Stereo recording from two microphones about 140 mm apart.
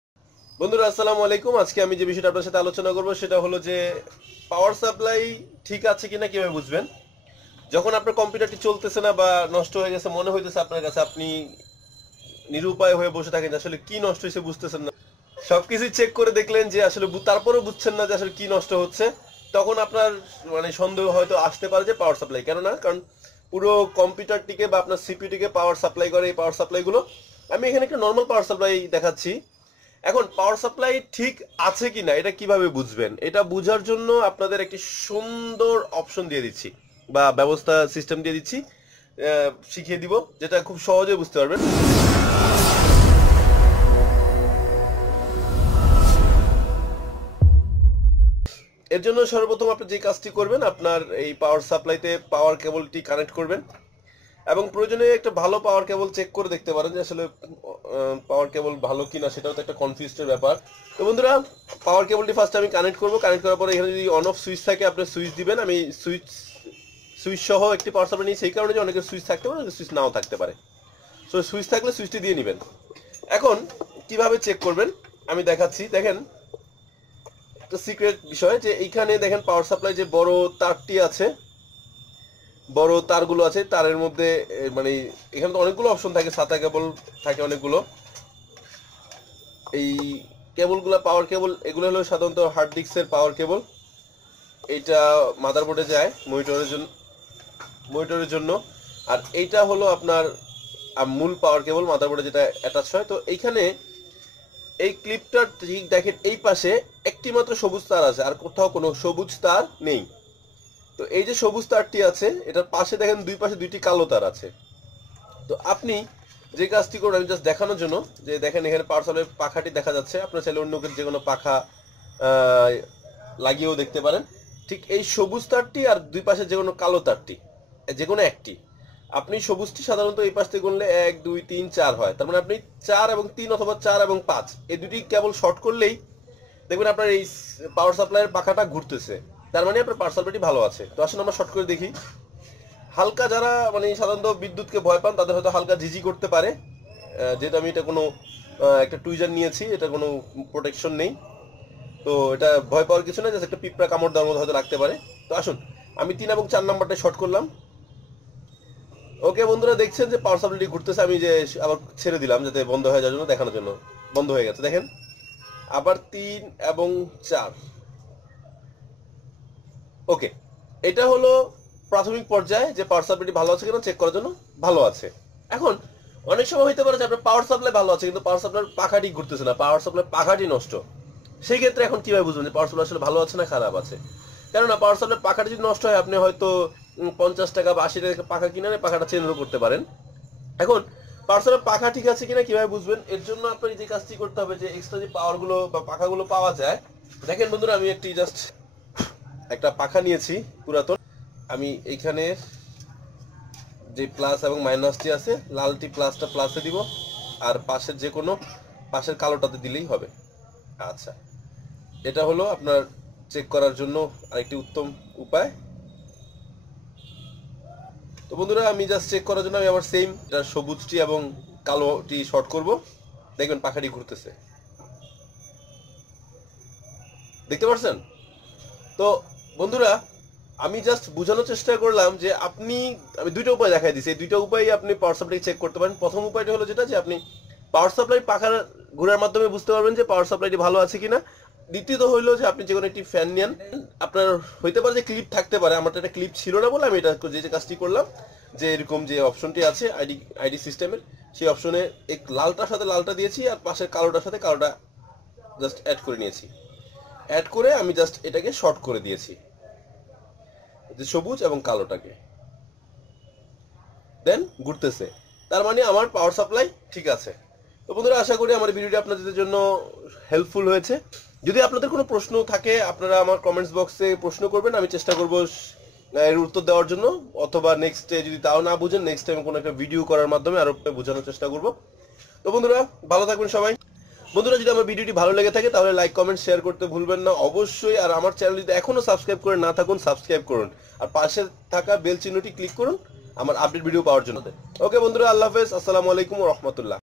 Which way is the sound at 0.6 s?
20° left (ahead or behind).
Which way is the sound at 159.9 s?
25° left (ahead or behind).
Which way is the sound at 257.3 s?
30° left (ahead or behind).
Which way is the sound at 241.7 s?
25° left (ahead or behind).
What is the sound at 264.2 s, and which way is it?
A man's voice, 35° left (ahead or behind).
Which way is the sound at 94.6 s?
20° left (ahead or behind).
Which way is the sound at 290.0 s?
20° left (ahead or behind).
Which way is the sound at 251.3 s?
25° left (ahead or behind).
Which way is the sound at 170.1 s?
25° left (ahead or behind).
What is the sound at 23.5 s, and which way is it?
Speech, 25° left (ahead or behind).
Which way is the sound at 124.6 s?
20° left (ahead or behind).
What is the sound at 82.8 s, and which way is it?
Speech, 25° left (ahead or behind).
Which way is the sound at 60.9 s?
20° left (ahead or behind).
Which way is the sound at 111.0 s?
25° left (ahead or behind).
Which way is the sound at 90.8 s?
20° left (ahead or behind).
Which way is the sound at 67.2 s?
25° left (ahead or behind).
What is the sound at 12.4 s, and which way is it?
Speech, 10° left (ahead or behind).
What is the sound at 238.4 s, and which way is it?
A man's voice, 10° left (ahead or behind).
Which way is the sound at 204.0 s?
20° left (ahead or behind).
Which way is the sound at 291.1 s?
30° left (ahead or behind).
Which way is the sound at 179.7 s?
15° left (ahead or behind).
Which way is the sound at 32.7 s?
20° left (ahead or behind).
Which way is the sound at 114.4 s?
20° left (ahead or behind).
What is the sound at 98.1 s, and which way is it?
Speech, 15° left (ahead or behind).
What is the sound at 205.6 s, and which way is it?
A man's voice, 25° left (ahead or behind).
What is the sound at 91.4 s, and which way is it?
Speech, 20° left (ahead or behind).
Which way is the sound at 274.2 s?
30° left (ahead or behind).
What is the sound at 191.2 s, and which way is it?
A man's voice, 30° left (ahead or behind).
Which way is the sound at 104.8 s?
10° left (ahead or behind).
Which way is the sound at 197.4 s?
25° left (ahead or behind).